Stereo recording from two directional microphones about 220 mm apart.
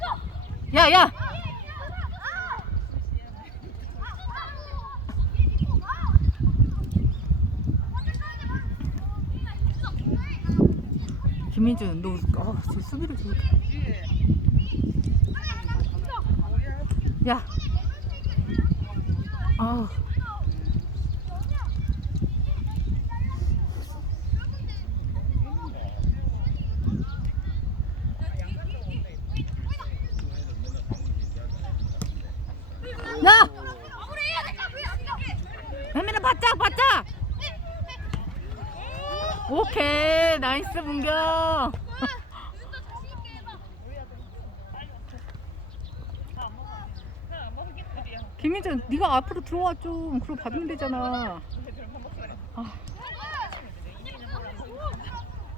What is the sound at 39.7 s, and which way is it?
Speech, 5° left (ahead or behind).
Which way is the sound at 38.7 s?
35° left (ahead or behind).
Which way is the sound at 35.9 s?
10° left (ahead or behind).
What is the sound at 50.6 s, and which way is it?
Speech, 5° right (ahead or behind).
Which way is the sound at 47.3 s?
40° left (ahead or behind).